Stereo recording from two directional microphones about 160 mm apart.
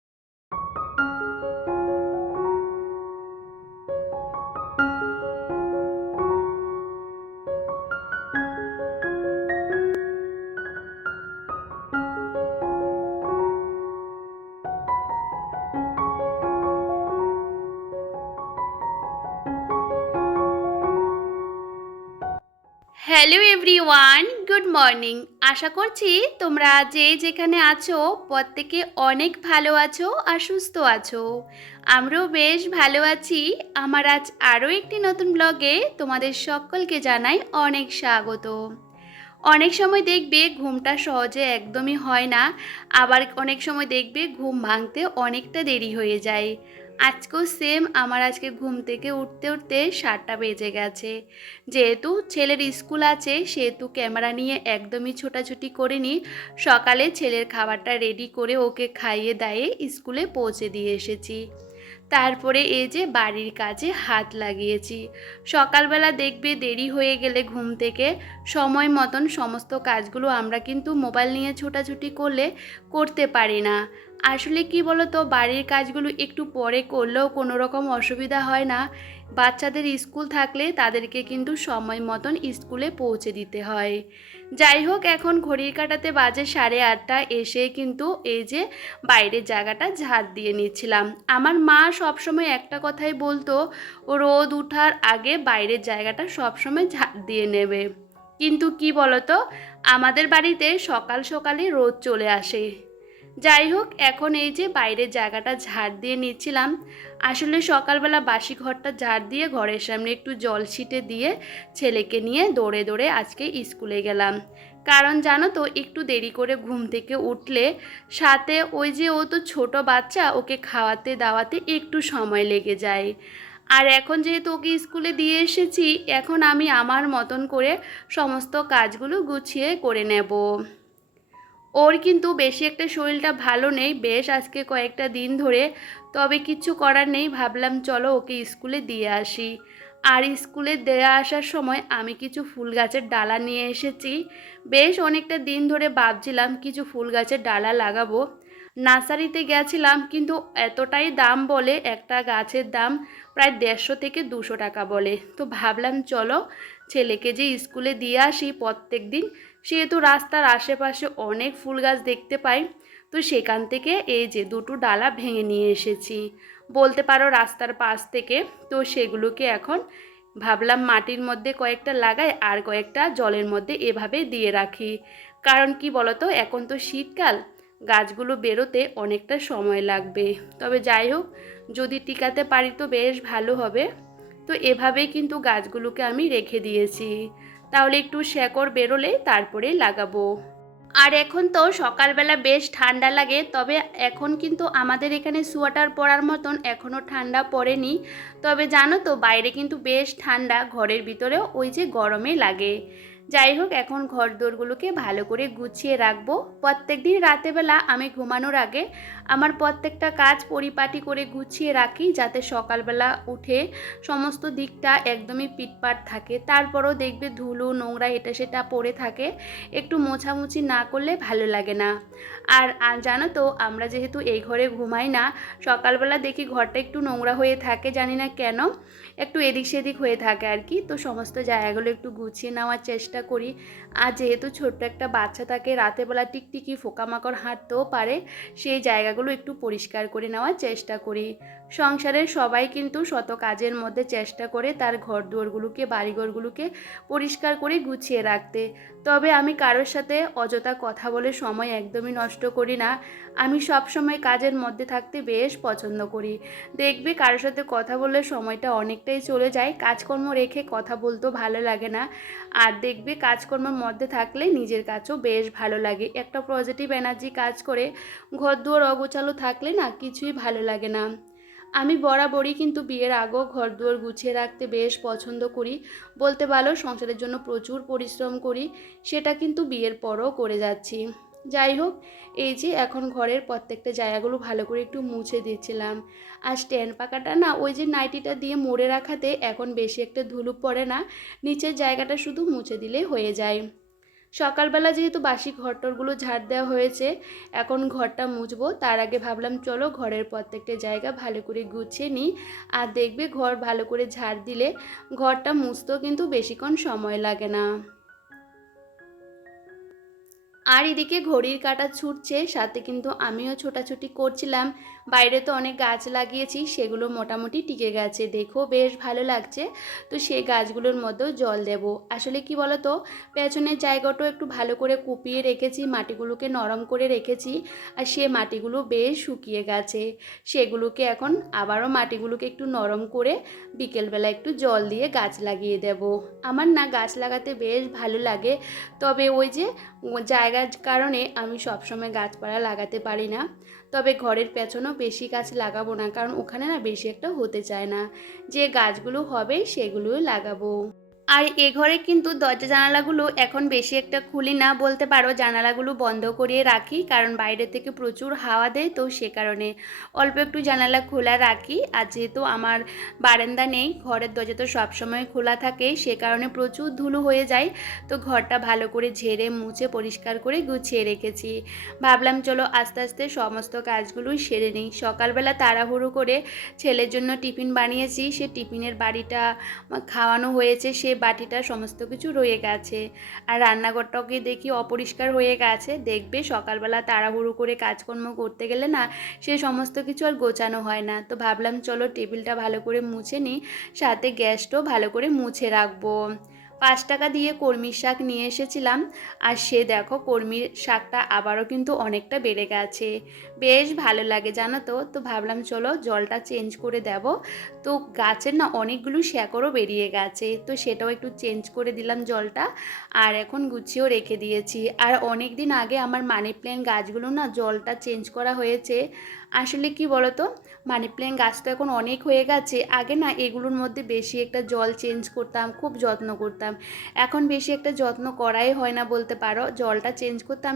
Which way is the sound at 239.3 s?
15° right (ahead or behind).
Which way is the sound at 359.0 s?
10° right (ahead or behind).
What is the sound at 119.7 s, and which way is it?
A woman's voice, 5° right (ahead or behind).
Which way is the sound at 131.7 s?
5° right (ahead or behind).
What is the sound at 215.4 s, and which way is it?
A woman's voice, 10° right (ahead or behind).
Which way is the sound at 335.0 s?
15° right (ahead or behind).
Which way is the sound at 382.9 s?
15° right (ahead or behind).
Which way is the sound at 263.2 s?
15° right (ahead or behind).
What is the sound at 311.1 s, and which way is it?
A woman's voice, 15° right (ahead or behind).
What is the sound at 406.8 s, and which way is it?
A woman's voice, 20° right (ahead or behind).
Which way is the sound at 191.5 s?
5° right (ahead or behind).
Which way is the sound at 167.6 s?
10° right (ahead or behind).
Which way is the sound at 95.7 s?
5° right (ahead or behind).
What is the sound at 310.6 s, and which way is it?
A woman's voice, 15° right (ahead or behind).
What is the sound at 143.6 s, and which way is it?
A woman's voice, 10° right (ahead or behind).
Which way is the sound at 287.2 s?
15° right (ahead or behind).